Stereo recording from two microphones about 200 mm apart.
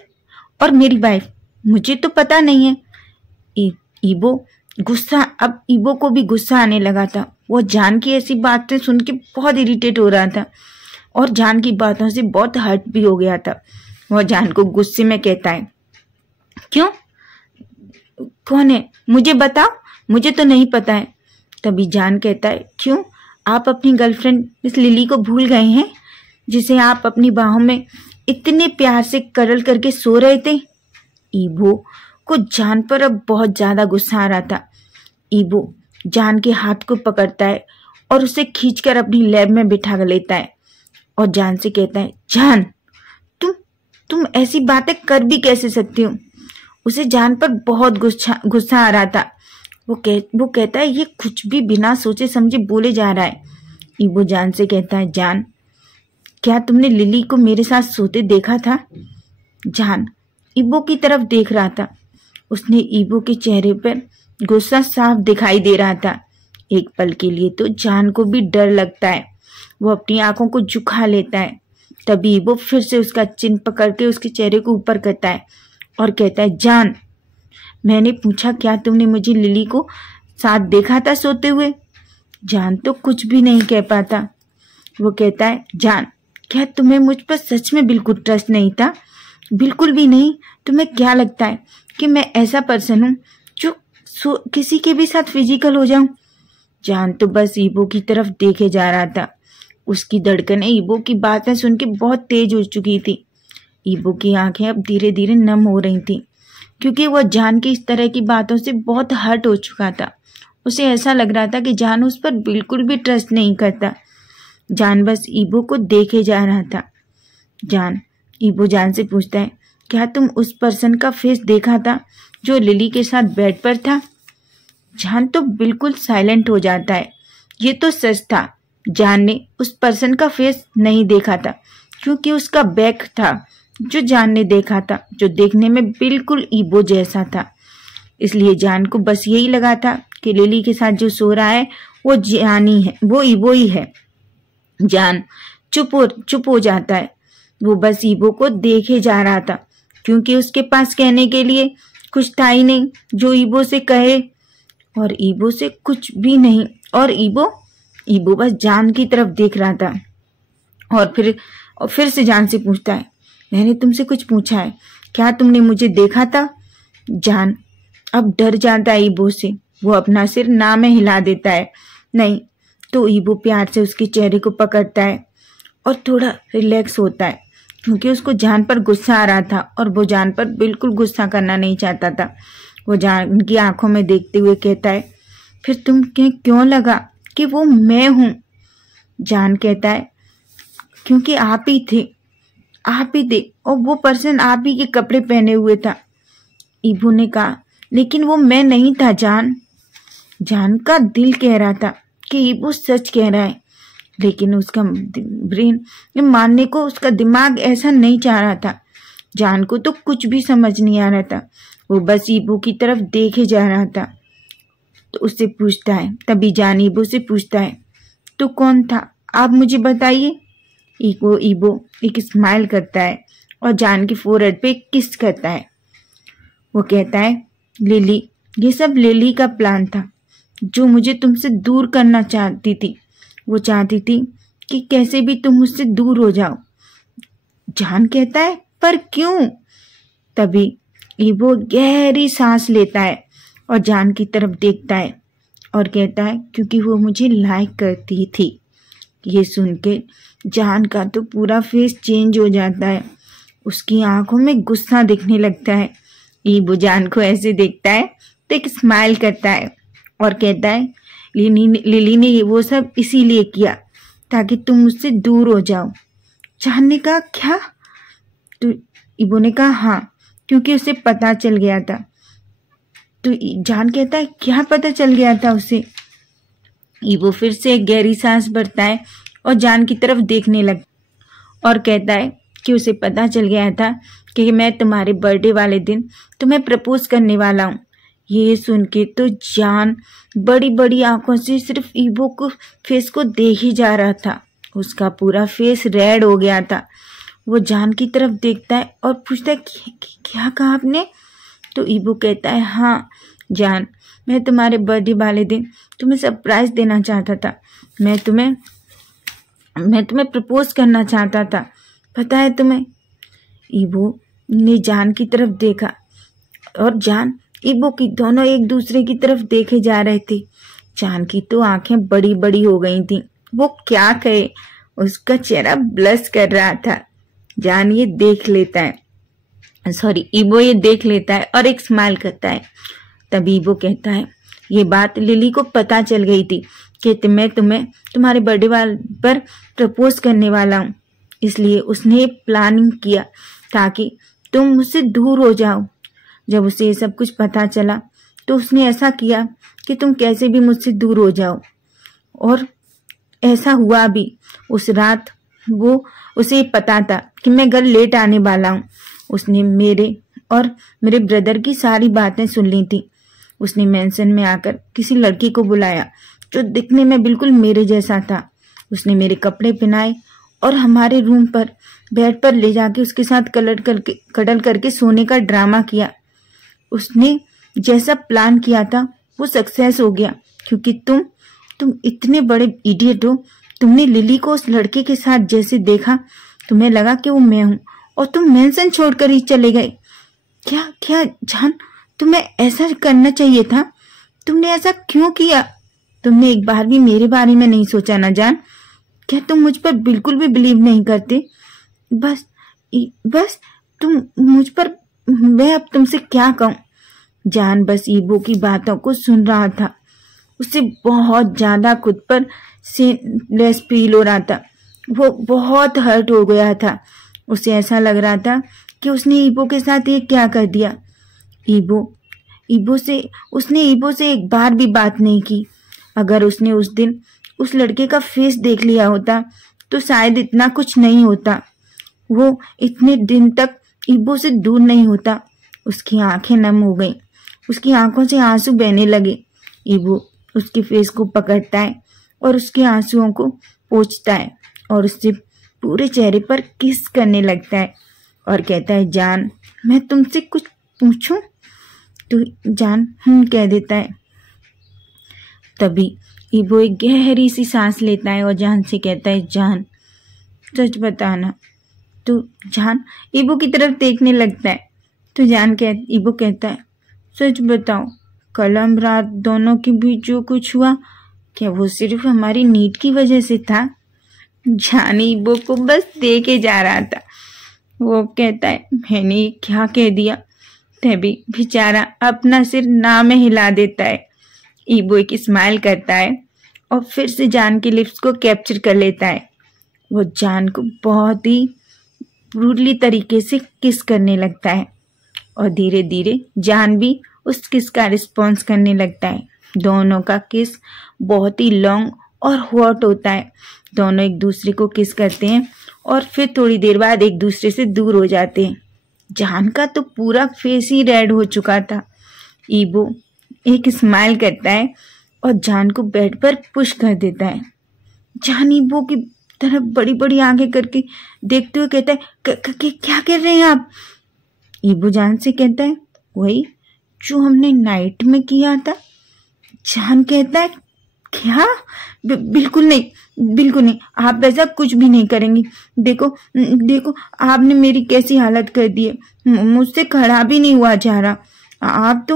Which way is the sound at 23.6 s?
5° right (ahead or behind).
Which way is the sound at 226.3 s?
10° right (ahead or behind).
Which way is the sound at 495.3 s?
10° right (ahead or behind).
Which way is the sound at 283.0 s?
5° right (ahead or behind).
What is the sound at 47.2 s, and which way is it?
Speech, 10° right (ahead or behind).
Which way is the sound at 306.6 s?
10° right (ahead or behind).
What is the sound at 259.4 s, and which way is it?
A woman's voice, 10° right (ahead or behind).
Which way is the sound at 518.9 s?
10° right (ahead or behind).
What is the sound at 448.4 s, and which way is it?
A woman's voice, 15° right (ahead or behind).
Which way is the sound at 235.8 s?
10° right (ahead or behind).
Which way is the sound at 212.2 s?
10° right (ahead or behind).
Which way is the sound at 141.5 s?
5° right (ahead or behind).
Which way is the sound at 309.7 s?
5° right (ahead or behind).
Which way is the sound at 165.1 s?
10° right (ahead or behind).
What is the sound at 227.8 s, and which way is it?
Speech, 10° right (ahead or behind).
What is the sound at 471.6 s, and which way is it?
Speech, 10° right (ahead or behind).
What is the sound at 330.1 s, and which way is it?
Speech, 5° right (ahead or behind).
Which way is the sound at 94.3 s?
10° right (ahead or behind).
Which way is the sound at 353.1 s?
15° right (ahead or behind).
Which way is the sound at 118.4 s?
10° right (ahead or behind).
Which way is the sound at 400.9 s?
15° right (ahead or behind).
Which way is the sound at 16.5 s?
5° right (ahead or behind).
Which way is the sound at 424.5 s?
15° right (ahead or behind).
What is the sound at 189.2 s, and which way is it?
A woman's voice, 10° right (ahead or behind).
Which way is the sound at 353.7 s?
15° right (ahead or behind).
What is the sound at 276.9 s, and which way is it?
Speech, 10° right (ahead or behind).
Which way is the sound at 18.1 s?
5° right (ahead or behind).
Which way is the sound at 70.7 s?
10° right (ahead or behind).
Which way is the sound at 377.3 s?
15° right (ahead or behind).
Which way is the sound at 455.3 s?
10° right (ahead or behind).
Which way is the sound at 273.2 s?
5° right (ahead or behind).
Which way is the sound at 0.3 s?
5° right (ahead or behind).